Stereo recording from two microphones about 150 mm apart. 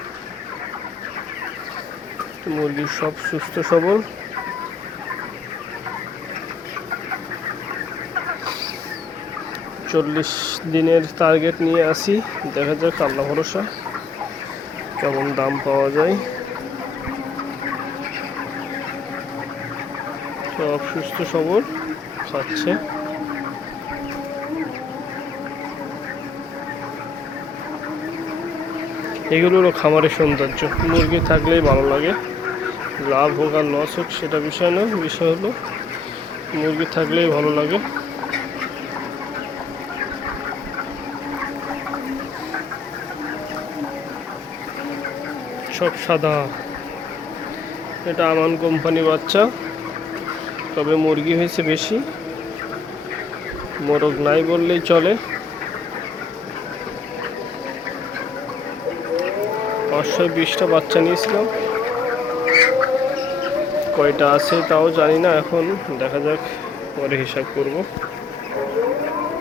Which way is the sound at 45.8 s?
20° right (ahead or behind).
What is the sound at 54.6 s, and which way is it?
Speech, 35° right (ahead or behind).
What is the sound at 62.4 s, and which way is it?
Bird, 30° right (ahead or behind).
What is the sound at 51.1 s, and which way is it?
Speech, 40° right (ahead or behind).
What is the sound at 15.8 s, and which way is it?
Speech, 25° right (ahead or behind).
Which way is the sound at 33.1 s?
15° right (ahead or behind).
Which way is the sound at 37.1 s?
35° right (ahead or behind).